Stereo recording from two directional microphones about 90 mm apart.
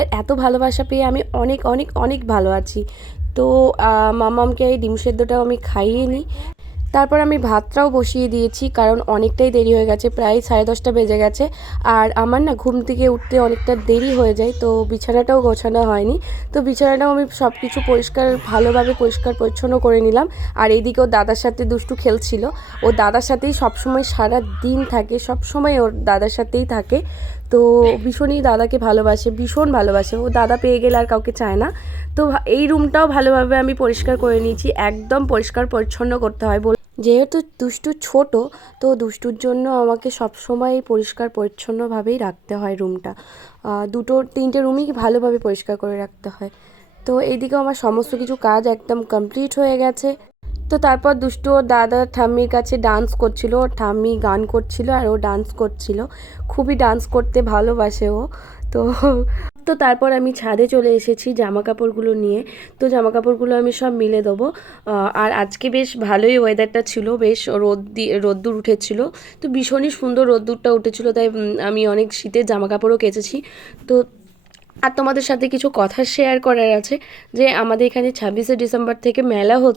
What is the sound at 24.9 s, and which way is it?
A woman's voice, 30° right (ahead or behind).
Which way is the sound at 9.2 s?
50° right (ahead or behind).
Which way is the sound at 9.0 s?
30° right (ahead or behind).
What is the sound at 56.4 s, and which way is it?
A woman's voice, 25° right (ahead or behind).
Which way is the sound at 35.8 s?
5° right (ahead or behind).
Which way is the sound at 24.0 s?
40° right (ahead or behind).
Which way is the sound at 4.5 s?
45° right (ahead or behind).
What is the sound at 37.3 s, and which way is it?
A woman's voice, 40° right (ahead or behind).